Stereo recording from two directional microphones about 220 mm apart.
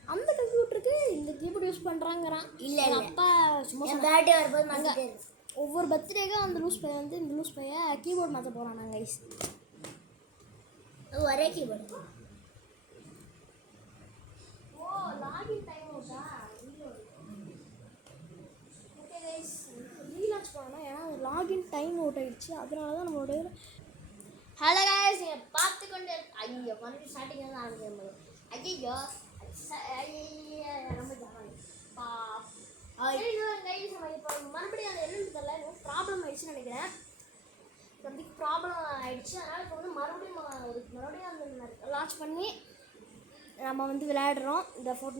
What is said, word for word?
அந்த கம்ப்யூட்டருக்கு இந்த keyboard use பண்ணுறாங்கிறான். இல்லை அப்பா சும்மா பர்த்டே வரும்போது நாங்கள் ஒவ்வொரு பர்த்டேக்கும் அந்த லூஸ் பையன் வந்து இந்த லூஸ் பையன் கீபோர்டு மாற்ற போகிறான். நாங்கள் ஐஸ் ஒரே கீபோர்டு. ஓ லாகின் டைம் ஆகுதா? ஓகே கைஸ் ரீலான்ச் பண்ணணும், ஏன்னா லாகின் டைம் அவுட் ஆகிடுச்சு. அதனால தான் நம்மளோட ஹலோ கைஸ் நீங்கள் பார்த்து கொண்டு ஐயோ மறுபடியும் ஸ்டார்டிங் தான் ஆரம்பிக்கும். ஐயோ ரொம்ப ஜாலி பா கைஸ். நம்ம இப்போ மறுபடியும் அது என்னன்னு தெரியல, ப்ராப்ளம் ஆகிடுச்சுன்னு நினைக்கிறேன். தம்பிக்கு ப்ராப்ளம் ஆகிடுச்சு. அதனால் இப்போ வந்து மறுபடியும் ஒரு மறுபடியும் அந்த லான்ச் பண்ணி நம்ம வந்து விளையாடுறோம் இந்த ஃபோர்ட்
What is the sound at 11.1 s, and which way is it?
A woman's voice, 40° left (ahead or behind).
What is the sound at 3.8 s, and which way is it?
A child's voice, 40° left (ahead or behind).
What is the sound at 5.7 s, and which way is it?
A child's voice, 20° left (ahead or behind).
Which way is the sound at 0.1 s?
20° left (ahead or behind).